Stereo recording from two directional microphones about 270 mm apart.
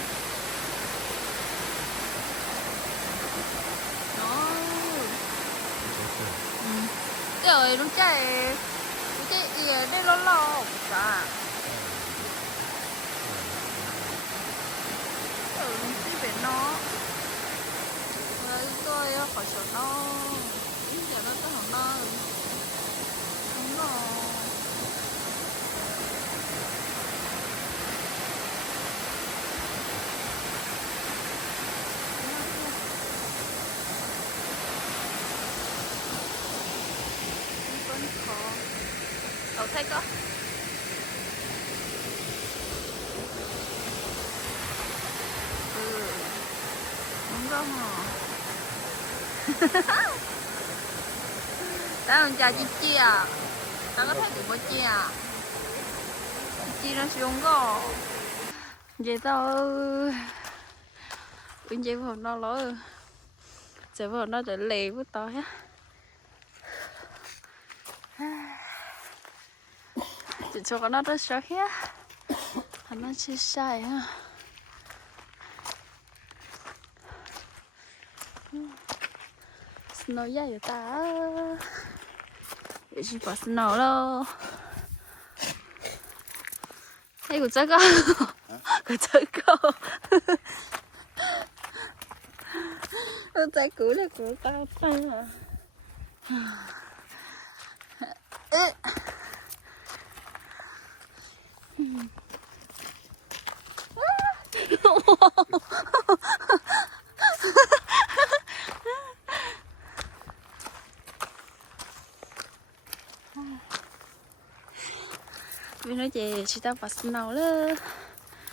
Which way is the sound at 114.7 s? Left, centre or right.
Right.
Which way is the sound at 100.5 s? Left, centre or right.
Centre.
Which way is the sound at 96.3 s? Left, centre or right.
Centre.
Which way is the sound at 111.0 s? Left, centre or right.
Centre.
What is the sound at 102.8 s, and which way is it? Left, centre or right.
Walk, left.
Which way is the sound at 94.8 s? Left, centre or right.
Right.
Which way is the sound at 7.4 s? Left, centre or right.
Centre.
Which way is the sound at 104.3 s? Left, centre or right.
Right.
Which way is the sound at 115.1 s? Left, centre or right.
Centre.